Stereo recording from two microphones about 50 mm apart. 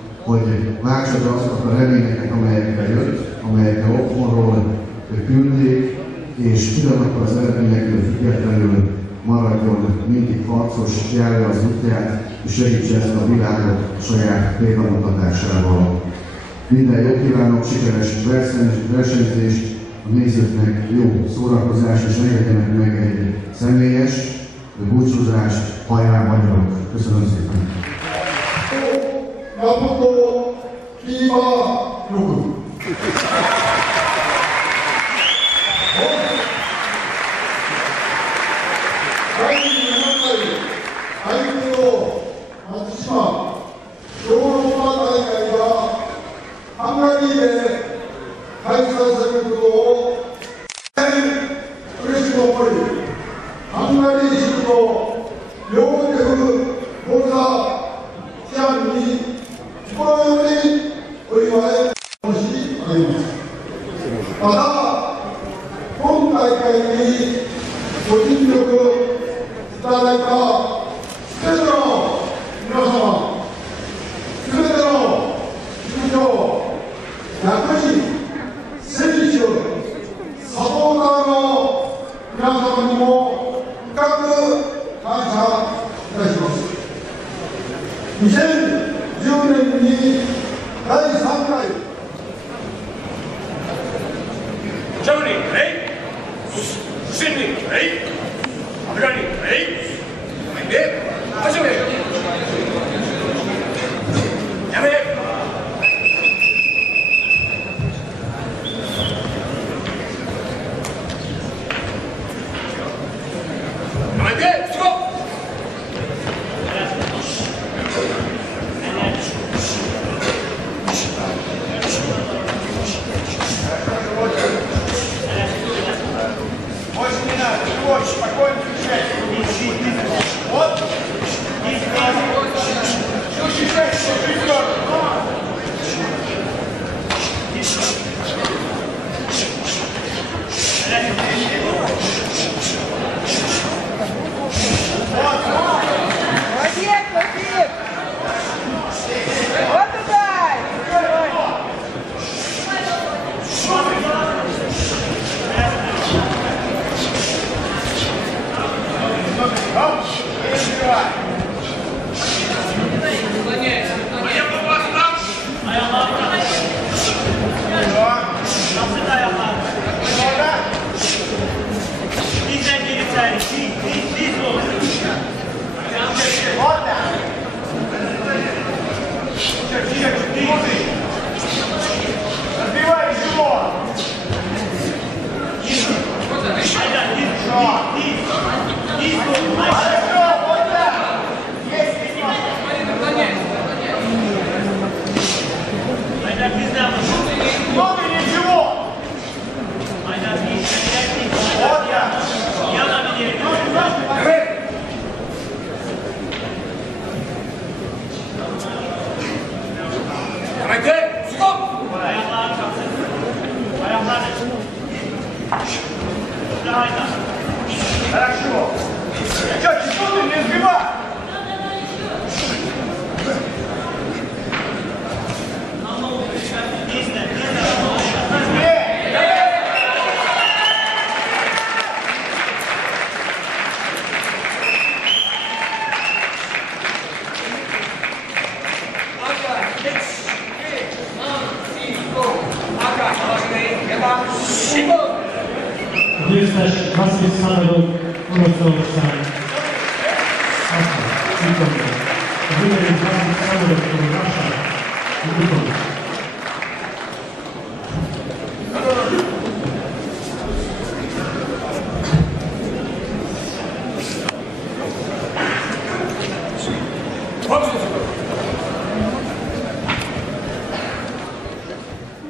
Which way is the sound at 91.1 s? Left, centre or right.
Centre.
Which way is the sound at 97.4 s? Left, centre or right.
Centre.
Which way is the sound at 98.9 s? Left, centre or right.
Centre.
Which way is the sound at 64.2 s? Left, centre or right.
Centre.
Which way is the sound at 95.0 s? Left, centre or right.
Centre.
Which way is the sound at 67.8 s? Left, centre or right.
Centre.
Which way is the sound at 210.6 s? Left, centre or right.
Centre.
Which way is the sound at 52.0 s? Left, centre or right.
Centre.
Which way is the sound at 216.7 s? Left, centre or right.
Centre.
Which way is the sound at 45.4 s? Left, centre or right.
Centre.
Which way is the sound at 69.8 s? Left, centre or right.
Centre.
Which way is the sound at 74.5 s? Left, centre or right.
Centre.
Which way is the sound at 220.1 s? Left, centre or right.
Centre.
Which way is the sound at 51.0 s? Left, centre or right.
Centre.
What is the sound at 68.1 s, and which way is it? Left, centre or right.
Music, centre.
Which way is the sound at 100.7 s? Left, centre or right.
Centre.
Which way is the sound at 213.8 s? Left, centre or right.
Centre.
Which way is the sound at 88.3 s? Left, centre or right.
Centre.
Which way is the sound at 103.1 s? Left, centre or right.
Centre.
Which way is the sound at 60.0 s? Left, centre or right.
Centre.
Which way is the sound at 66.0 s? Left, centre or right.
Centre.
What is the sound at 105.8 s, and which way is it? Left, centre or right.
Whistle, centre.